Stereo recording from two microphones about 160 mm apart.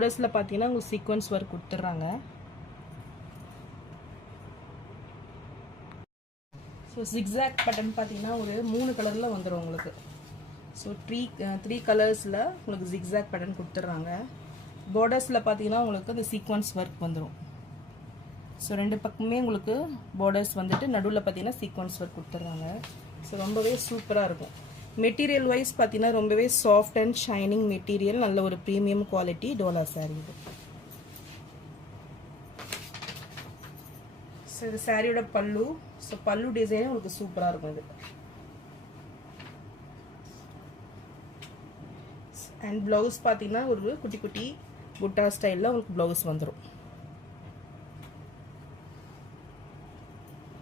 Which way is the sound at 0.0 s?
50° left (ahead or behind).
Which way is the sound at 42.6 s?
50° left (ahead or behind).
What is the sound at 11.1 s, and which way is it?
A woman's voice, 50° left (ahead or behind).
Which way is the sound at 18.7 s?
30° left (ahead or behind).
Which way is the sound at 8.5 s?
45° left (ahead or behind).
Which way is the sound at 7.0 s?
40° left (ahead or behind).